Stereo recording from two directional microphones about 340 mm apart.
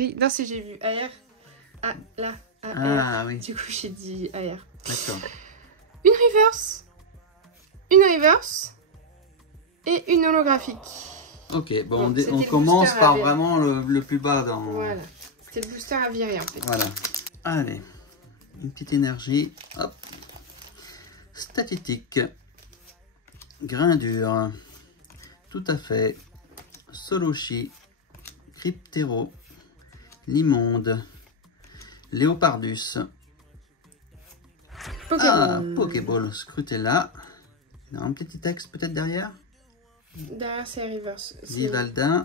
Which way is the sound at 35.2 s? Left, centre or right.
Centre.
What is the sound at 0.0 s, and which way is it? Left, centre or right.
A woman's voice, right.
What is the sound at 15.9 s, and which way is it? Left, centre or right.
A woman's voice, right.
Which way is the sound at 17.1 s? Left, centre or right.
Centre.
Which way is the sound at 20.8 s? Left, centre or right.
Centre.